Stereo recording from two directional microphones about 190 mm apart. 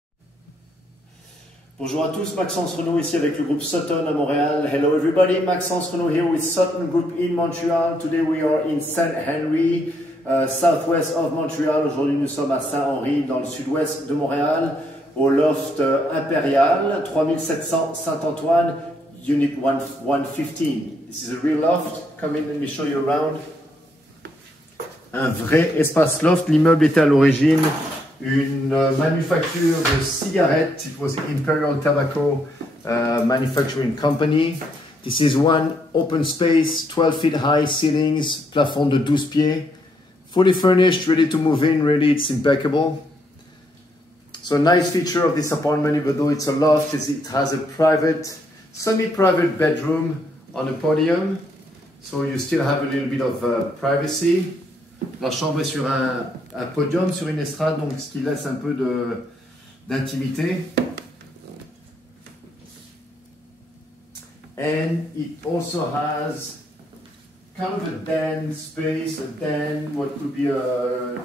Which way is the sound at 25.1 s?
10° left (ahead or behind).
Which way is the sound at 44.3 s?
20° left (ahead or behind).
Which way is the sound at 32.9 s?
20° left (ahead or behind).